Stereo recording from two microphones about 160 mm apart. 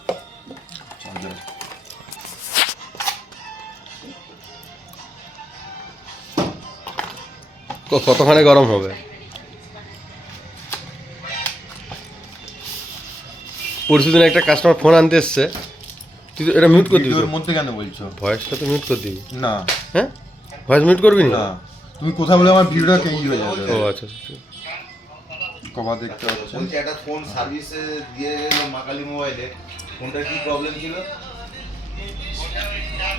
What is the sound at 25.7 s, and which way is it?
Speech, 20° left (ahead or behind).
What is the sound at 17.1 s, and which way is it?
A man's voice, 30° left (ahead or behind).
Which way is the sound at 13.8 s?
5° left (ahead or behind).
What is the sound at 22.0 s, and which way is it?
A man's voice, 35° left (ahead or behind).